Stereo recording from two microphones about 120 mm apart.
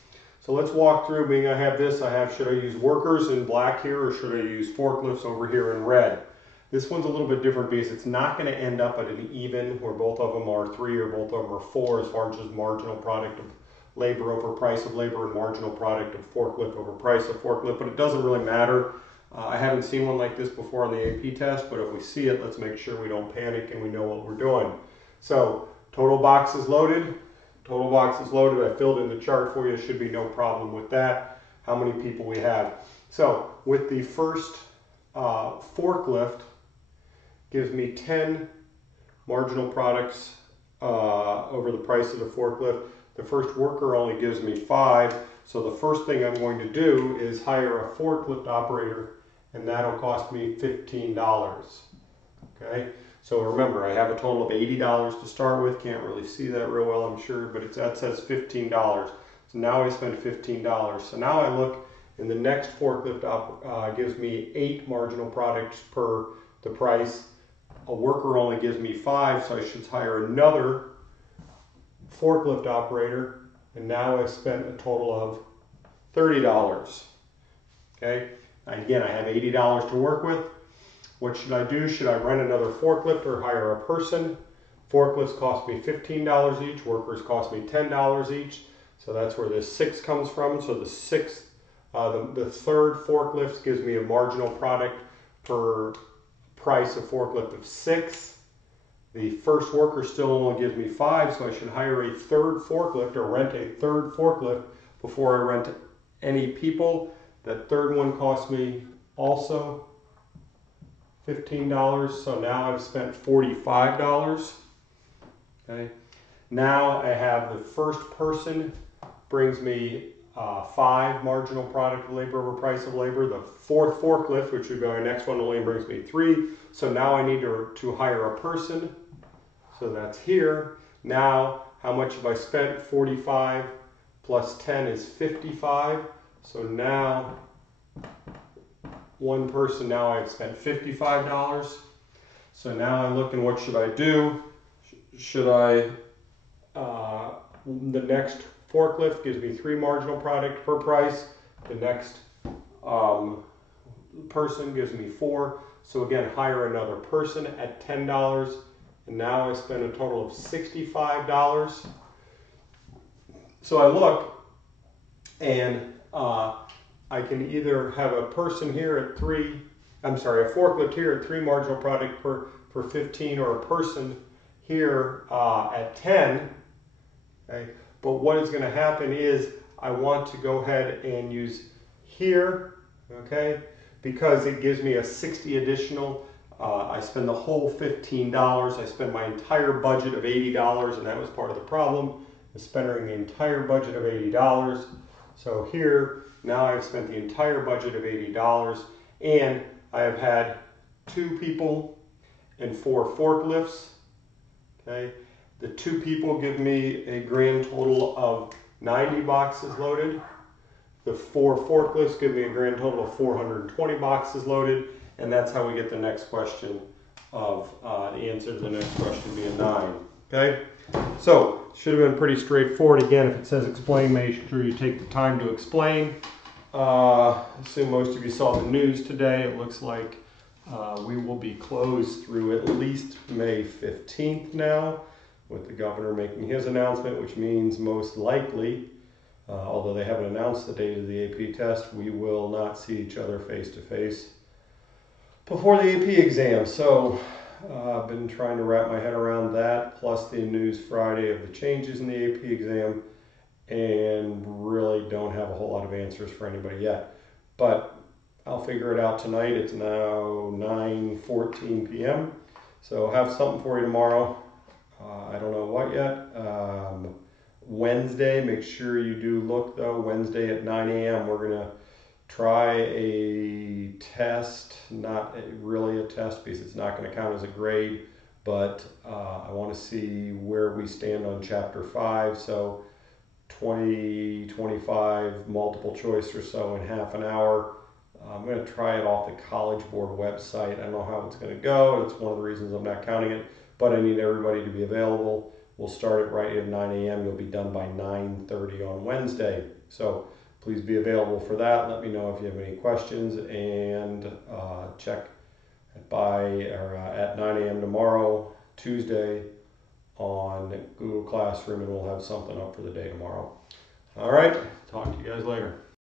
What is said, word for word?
So let's walk through, being I have this, I have, should I use workers in black here or should I use forklifts over here in red? This one's a little bit different because it's not going to end up at an even where both of them are three or both of them are four as far as just marginal product of labor over price of labor and marginal product of forklift over price of forklift, but it doesn't really matter. Uh, I haven't seen one like this before on the A P test, but if we see it, let's make sure we don't panic and we know what we're doing. So total boxes loaded. Total boxes loaded. I filled in the chart for you. Should be no problem with that. How many people we have. So with the first uh, forklift, gives me ten marginal products uh, over the price of the forklift. The first worker only gives me five. So the first thing I'm going to do is hire a forklift operator, and that'll cost me fifteen dollars. Okay. So remember, I have a total of eighty dollars to start with. Can't really see that real well, I'm sure, but it's, that says fifteen dollars. So now I spend fifteen dollars. So now I look, and the next forklift op, uh, gives me eight marginal products per the price. A worker only gives me five, so I should hire another forklift operator, and now I've spent a total of thirty dollars. Okay, again, I have eighty dollars to work with. What should I do? Should I rent another forklift or hire a person? Forklifts cost me fifteen dollars each, workers cost me ten dollars each. So that's where this six comes from. So the sixth, uh, the, the third forklift gives me a marginal product per price of forklift of six. The first worker still only gives me five, so I should hire a third forklift or rent a third forklift before I rent any people. That third one cost me also fifteen dollars, so now I've spent forty-five dollars. Okay. Now I have the first person brings me uh, five marginal product of labor over price of labor. The fourth forklift, which would be our next one, only brings me three. So now I need to, to hire a person. So that's here. Now, how much have I spent? forty-five plus ten is fifty-five. So now, one person, now I've spent fifty-five dollars. So now I'm looking, what should I do? Should I, uh, the next forklift gives me three marginal product per price. The next um, person gives me four. So again, hire another person at ten dollars. And now I spend a total of sixty-five dollars. So I look, And uh, I can either have a person here at three, I'm sorry, a forklift here at three marginal product per, per fifteen, or a person here uh, at ten. Okay? But what is going to happen is I want to go ahead and use here, okay, because it gives me a sixty additional. Uh, I spend the whole fifteen dollars. I spend my entire budget of eighty dollars, and that was part of the problem, is spending the entire budget of eighty dollars. So here, now I've spent the entire budget of eighty dollars, and I have had two people and four forklifts. Okay, the two people give me a grand total of ninety boxes loaded. The four forklifts give me a grand total of four hundred twenty boxes loaded, and that's how we get the next question of uh, the answer to the next question being nine. Okay, so should have been pretty straightforward. Again, if it says explain, make sure you take the time to explain. Uh, I assume most of you saw the news today. It looks like uh, we will be closed through at least May fifteenth now, with the governor making his announcement, which means most likely, uh, although they haven't announced the date of the A P test, we will not see each other face to face before the A P exam. So uh, I've been trying to wrap my head around that, plus the news Friday of the changes in the A P exam, and really don't have a whole lot of answers for anybody yet. But I'll figure it out tonight. It's now nine fourteen p m So have something for you tomorrow. Uh, I don't know what yet. Um, Wednesday, make sure you do look though. Wednesday at nine a m we're gonna try a test, not really a test because it's not going to count as a grade, but uh, I want to see where we stand on chapter five. So twenty, twenty-five multiple choice or so in half an hour. I'm going to try it off the College Board website. I don't know how it's going to go. It's one of the reasons I'm not counting it, but I need everybody to be available. We'll start it right at nine a m You'll be done by nine thirty on Wednesday. So please be available for that. Let me know if you have any questions, and uh, check by or uh, at nine a m tomorrow, Tuesday, on Google Classroom, and we'll have something up for the day tomorrow. All right, talk to you guys later.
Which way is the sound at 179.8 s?
10° left (ahead or behind).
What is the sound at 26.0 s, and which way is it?
Speech, 10° left (ahead or behind).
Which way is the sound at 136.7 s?
10° left (ahead or behind).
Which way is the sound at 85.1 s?
10° left (ahead or behind).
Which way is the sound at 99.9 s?
15° left (ahead or behind).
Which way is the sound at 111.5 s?
20° right (ahead or behind).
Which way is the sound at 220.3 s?
25° left (ahead or behind).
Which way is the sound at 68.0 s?
20° left (ahead or behind).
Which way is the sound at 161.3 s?
20° right (ahead or behind).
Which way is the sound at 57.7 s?
20° left (ahead or behind).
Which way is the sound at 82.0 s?
15° left (ahead or behind).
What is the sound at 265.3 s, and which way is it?
Speech, 5° left (ahead or behind).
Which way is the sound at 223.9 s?
5° left (ahead or behind).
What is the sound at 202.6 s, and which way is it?
Speech, 10° left (ahead or behind).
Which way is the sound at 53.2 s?
10° left (ahead or behind).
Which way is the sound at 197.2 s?
15° left (ahead or behind).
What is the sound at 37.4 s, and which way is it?
Speech, 15° left (ahead or behind).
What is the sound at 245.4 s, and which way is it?
Speech, 5° left (ahead or behind).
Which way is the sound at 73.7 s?
25° right (ahead or behind).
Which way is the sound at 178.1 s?
10° left (ahead or behind).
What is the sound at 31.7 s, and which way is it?
A man's voice, 20° right (ahead or behind).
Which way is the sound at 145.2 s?
25° left (ahead or behind).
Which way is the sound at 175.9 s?
10° left (ahead or behind).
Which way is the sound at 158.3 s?
10° left (ahead or behind).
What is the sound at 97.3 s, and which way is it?
Speech, 15° left (ahead or behind).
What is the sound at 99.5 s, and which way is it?
Speech, centre (ahead or behind).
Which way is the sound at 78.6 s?
20° left (ahead or behind).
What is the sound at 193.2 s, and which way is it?
A man's voice, 25° right (ahead or behind).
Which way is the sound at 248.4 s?
Centre (ahead or behind).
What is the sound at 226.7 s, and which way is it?
Speech, 5° left (ahead or behind).